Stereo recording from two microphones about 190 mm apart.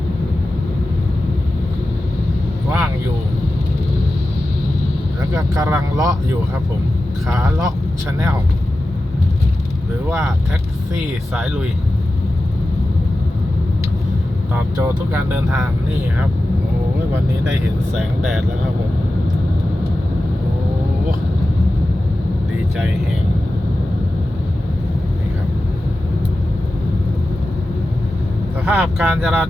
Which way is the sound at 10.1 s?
15° right (ahead or behind).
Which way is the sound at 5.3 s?
20° right (ahead or behind).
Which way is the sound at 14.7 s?
15° right (ahead or behind).